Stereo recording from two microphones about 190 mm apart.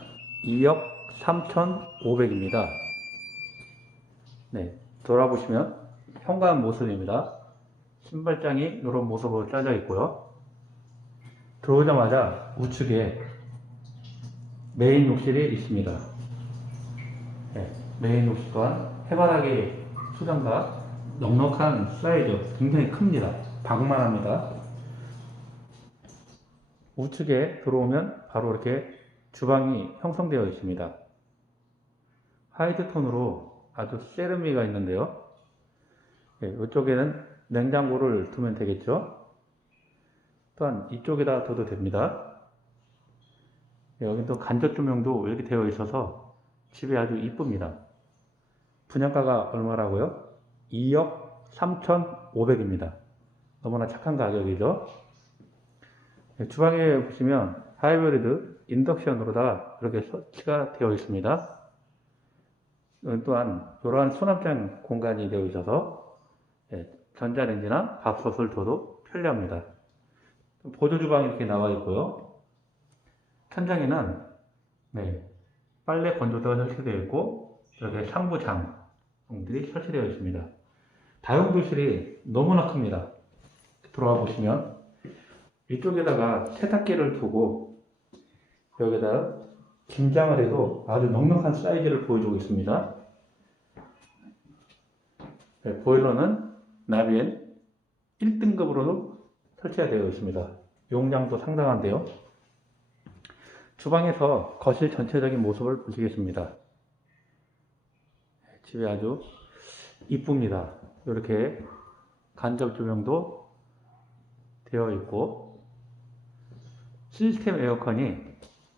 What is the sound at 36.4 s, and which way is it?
Speech, 15° right (ahead or behind).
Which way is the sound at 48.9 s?
15° right (ahead or behind).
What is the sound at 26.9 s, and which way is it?
Speech, 20° right (ahead or behind).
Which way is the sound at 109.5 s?
10° right (ahead or behind).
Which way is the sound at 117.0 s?
5° right (ahead or behind).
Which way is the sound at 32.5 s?
15° right (ahead or behind).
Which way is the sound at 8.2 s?
5° right (ahead or behind).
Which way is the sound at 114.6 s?
5° right (ahead or behind).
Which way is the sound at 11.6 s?
20° right (ahead or behind).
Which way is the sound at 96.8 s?
10° right (ahead or behind).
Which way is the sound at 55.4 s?
55° left (ahead or behind).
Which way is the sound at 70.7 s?
10° right (ahead or behind).